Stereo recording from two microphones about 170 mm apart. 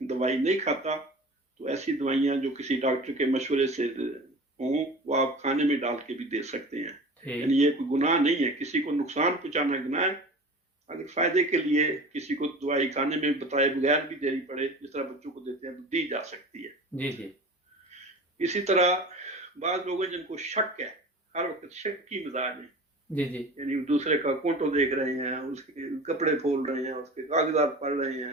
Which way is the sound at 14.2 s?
40° right (ahead or behind).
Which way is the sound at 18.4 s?
40° right (ahead or behind).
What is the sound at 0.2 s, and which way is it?
Speech, 40° right (ahead or behind).